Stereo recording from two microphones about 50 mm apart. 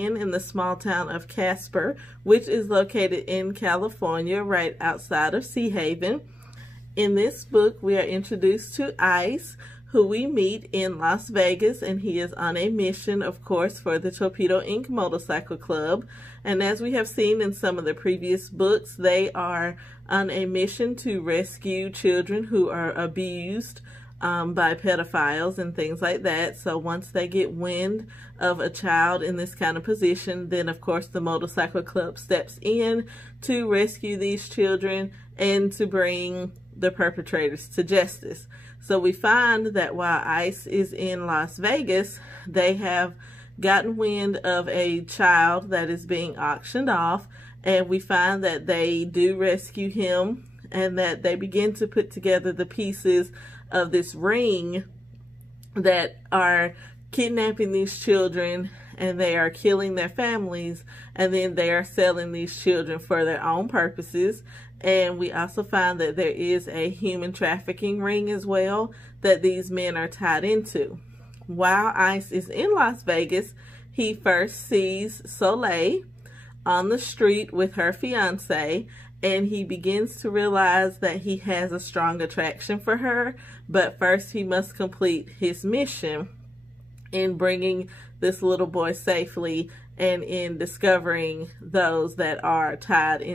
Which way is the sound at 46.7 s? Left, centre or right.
Right.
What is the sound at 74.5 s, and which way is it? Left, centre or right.
Speech, right.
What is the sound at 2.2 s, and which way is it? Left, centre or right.
Speech, right.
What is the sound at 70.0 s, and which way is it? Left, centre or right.
A woman's voice, right.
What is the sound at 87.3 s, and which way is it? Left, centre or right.
Speech, right.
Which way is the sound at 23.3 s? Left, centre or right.
Right.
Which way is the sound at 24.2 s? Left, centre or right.
Right.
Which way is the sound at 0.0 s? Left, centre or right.
Right.